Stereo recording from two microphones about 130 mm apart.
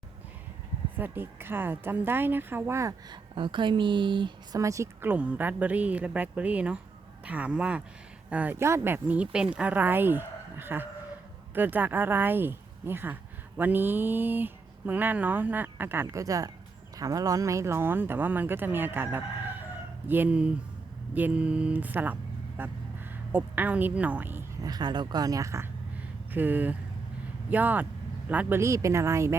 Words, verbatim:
สวัสดีค่ะจำได้นะคะว่าเ, เคยมีสมาชิกกลุ่ม Raspberry และ Blackberry เนาะถามว่ายอดแบบนี้เป็นอะไรนะคะเกิดจากอะไรนี่ค่ะวันนี้เมืองน่านเนาะนะอากาศก็จะถามว่าร้อนไหมร้อนแต่ว่ามันก็จะมีอากาศแบบเย็นเย็นสลับแบบอบอ้าวนิดหน่อยนะคะแล้วก็เนี่ยค่ะคือยอด Raspberry เป็นอะไร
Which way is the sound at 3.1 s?
40° right (ahead or behind).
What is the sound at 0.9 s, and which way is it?
Speech, 15° right (ahead or behind).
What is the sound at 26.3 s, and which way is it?
Speech, 15° right (ahead or behind).